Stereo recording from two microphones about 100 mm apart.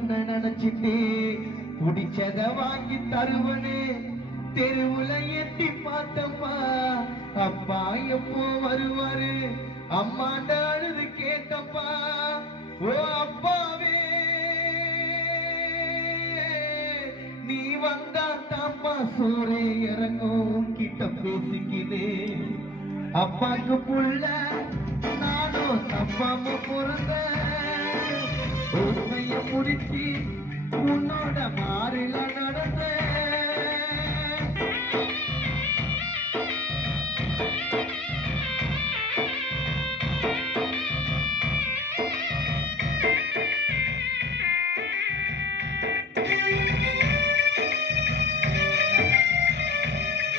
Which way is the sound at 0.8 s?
50° left (ahead or behind).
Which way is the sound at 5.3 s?
55° left (ahead or behind).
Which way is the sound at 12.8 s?
65° left (ahead or behind).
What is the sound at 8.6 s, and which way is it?
Music, 50° left (ahead or behind).